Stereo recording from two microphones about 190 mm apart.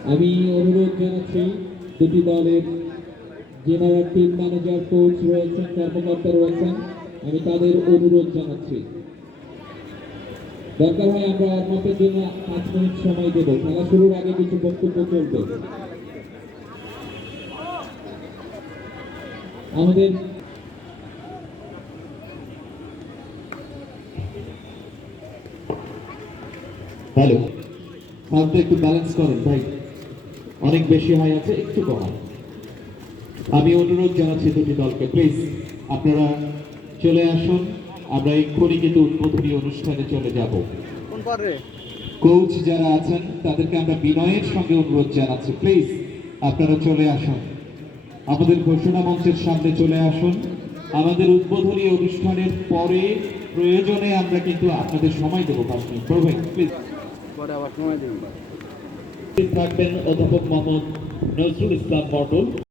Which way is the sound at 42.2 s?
20° right (ahead or behind).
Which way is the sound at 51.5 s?
10° right (ahead or behind).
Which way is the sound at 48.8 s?
20° right (ahead or behind).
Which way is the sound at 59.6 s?
45° left (ahead or behind).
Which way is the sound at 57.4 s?
30° left (ahead or behind).